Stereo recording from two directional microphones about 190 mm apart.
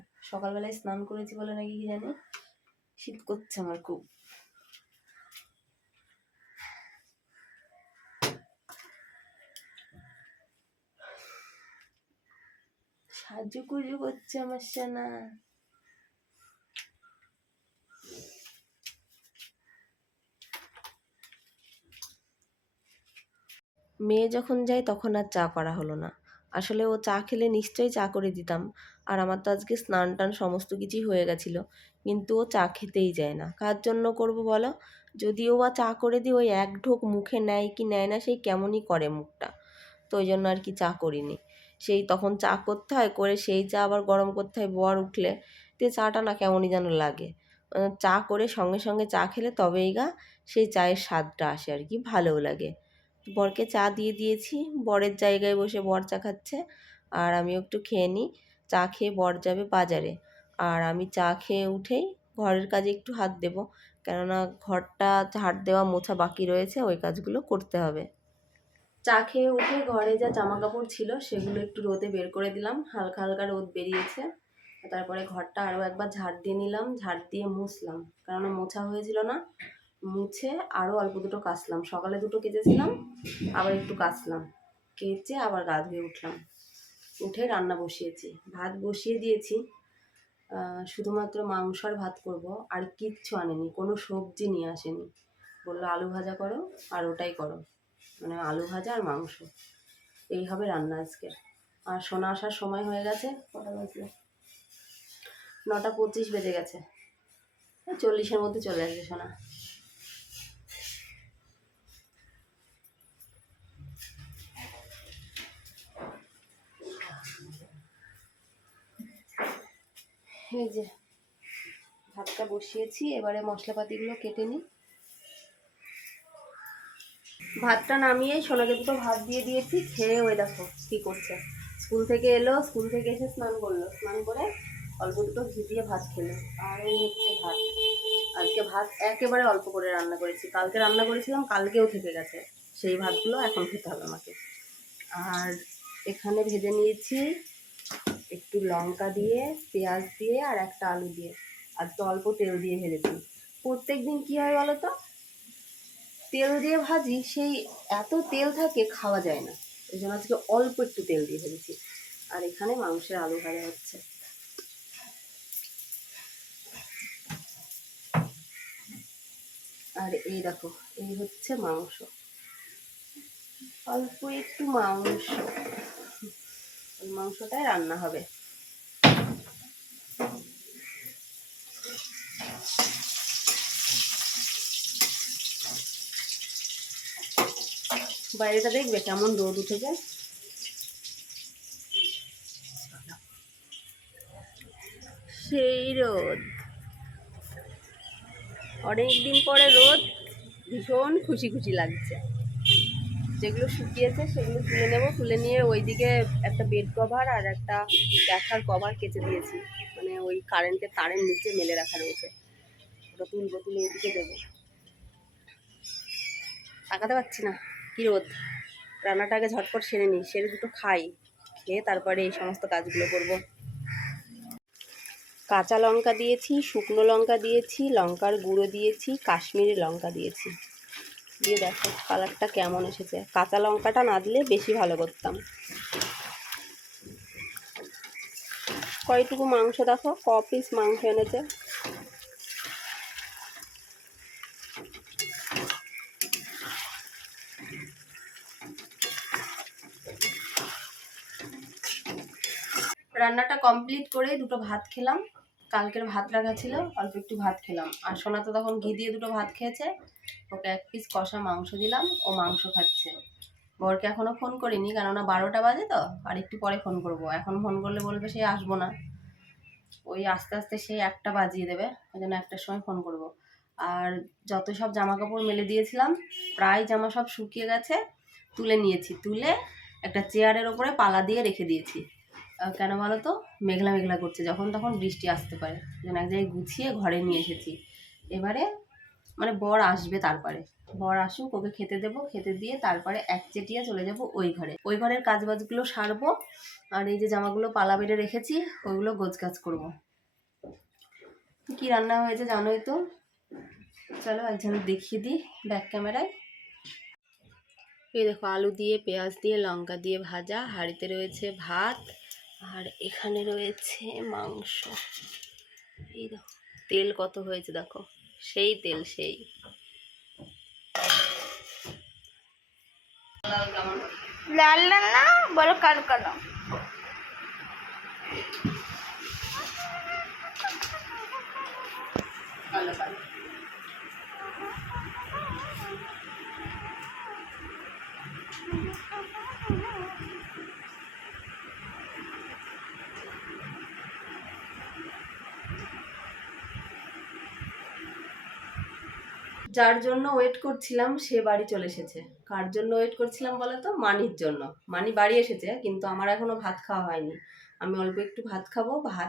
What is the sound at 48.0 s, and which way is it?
Speech, centre (ahead or behind).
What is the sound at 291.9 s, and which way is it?
Speech, 5° left (ahead or behind).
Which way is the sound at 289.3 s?
Centre (ahead or behind).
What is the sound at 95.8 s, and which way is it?
Speech, centre (ahead or behind).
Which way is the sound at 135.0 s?
5° right (ahead or behind).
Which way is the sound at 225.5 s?
Centre (ahead or behind).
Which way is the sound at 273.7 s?
Centre (ahead or behind).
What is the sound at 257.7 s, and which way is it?
Speech, 5° right (ahead or behind).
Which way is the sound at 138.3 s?
5° right (ahead or behind).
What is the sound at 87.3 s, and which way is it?
Speech, 5° right (ahead or behind).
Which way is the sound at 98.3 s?
Centre (ahead or behind).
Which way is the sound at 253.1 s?
5° right (ahead or behind).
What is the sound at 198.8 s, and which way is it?
Speech, centre (ahead or behind).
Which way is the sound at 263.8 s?
Centre (ahead or behind).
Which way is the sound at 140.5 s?
5° right (ahead or behind).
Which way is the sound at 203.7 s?
Centre (ahead or behind).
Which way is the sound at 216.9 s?
Centre (ahead or behind).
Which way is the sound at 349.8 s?
5° right (ahead or behind).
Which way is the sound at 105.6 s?
5° right (ahead or behind).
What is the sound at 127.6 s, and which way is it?
Speech, 5° right (ahead or behind).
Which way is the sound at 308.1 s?
Centre (ahead or behind).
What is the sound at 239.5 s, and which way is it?
Speech, centre (ahead or behind).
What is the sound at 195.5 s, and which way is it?
Speech, centre (ahead or behind).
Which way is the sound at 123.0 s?
5° left (ahead or behind).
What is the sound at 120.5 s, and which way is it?
Speech, 10° left (ahead or behind).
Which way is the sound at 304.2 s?
5° right (ahead or behind).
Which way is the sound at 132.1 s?
10° right (ahead or behind).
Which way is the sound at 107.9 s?
5° right (ahead or behind).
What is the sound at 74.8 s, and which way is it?
Speech, centre (ahead or behind).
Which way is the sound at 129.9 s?
5° right (ahead or behind).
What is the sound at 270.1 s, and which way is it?
Speech, centre (ahead or behind).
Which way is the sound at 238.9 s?
Centre (ahead or behind).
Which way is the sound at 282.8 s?
5° left (ahead or behind).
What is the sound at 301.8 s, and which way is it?
A woman's voice, 10° right (ahead or behind).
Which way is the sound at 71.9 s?
5° right (ahead or behind).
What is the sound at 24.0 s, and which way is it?
Speech, centre (ahead or behind).